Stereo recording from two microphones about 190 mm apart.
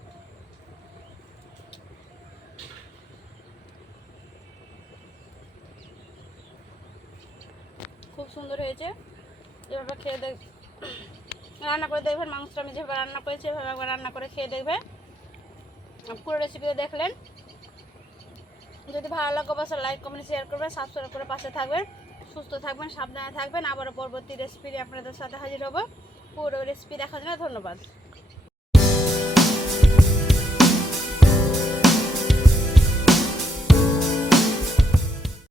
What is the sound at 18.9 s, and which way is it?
Speech, 20° left (ahead or behind).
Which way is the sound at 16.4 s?
25° left (ahead or behind).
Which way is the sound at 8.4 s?
30° left (ahead or behind).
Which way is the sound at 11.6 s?
25° left (ahead or behind).